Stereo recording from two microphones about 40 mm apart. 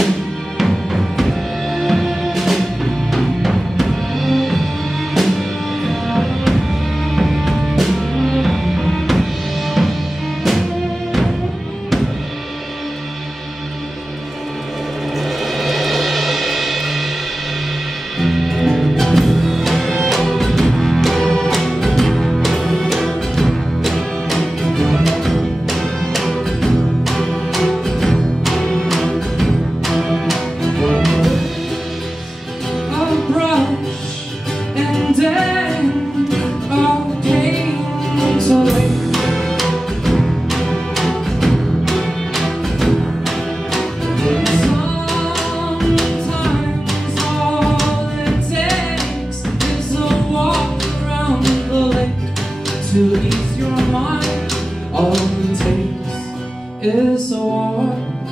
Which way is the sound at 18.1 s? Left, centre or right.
Centre.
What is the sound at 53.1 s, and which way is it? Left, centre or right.
Music, centre.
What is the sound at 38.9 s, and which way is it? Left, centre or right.
Music, centre.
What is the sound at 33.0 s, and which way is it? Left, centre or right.
Music, centre.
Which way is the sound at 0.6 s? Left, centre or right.
Centre.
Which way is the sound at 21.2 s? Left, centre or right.
Centre.